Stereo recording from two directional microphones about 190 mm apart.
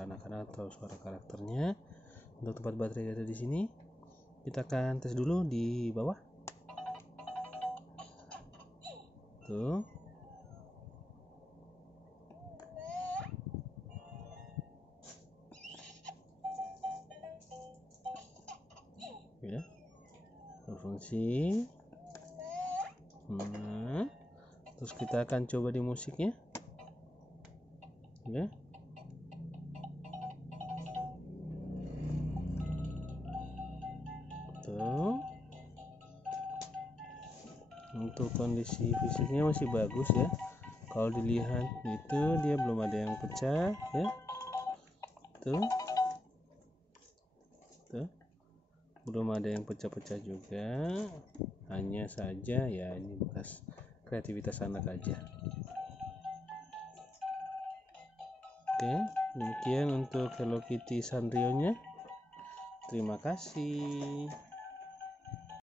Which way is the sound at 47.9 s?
Centre (ahead or behind).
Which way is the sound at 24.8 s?
5° left (ahead or behind).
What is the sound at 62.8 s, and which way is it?
Speech, 5° left (ahead or behind).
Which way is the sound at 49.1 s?
5° left (ahead or behind).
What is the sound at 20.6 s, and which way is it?
Speech, 5° left (ahead or behind).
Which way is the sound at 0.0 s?
5° left (ahead or behind).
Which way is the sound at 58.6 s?
5° left (ahead or behind).